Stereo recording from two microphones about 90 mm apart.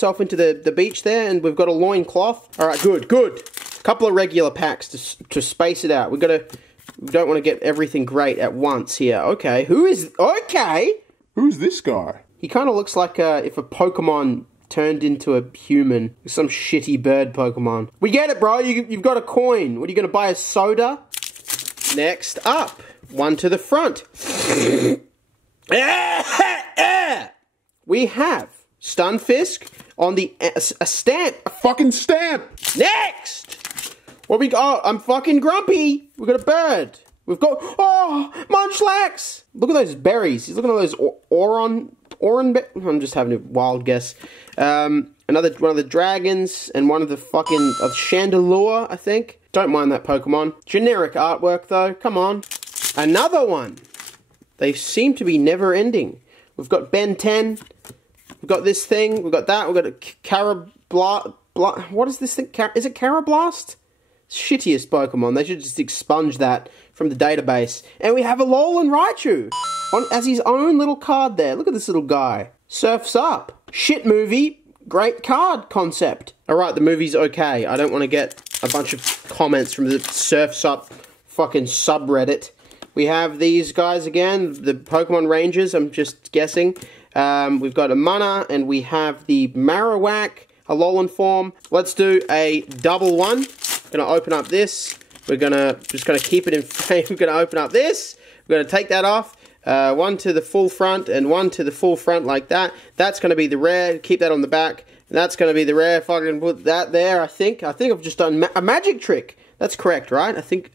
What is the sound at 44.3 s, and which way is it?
Speech, 10° right (ahead or behind).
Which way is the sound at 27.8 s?
10° right (ahead or behind).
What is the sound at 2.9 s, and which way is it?
Speech, 10° right (ahead or behind).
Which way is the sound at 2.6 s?
5° left (ahead or behind).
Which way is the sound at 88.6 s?
10° right (ahead or behind).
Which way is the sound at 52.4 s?
5° left (ahead or behind).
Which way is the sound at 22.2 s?
5° right (ahead or behind).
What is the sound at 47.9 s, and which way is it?
Speech, 20° right (ahead or behind).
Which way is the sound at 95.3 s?
10° left (ahead or behind).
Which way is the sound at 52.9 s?
10° right (ahead or behind).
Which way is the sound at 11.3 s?
25° right (ahead or behind).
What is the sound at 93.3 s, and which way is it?
Crumpling, 10° left (ahead or behind).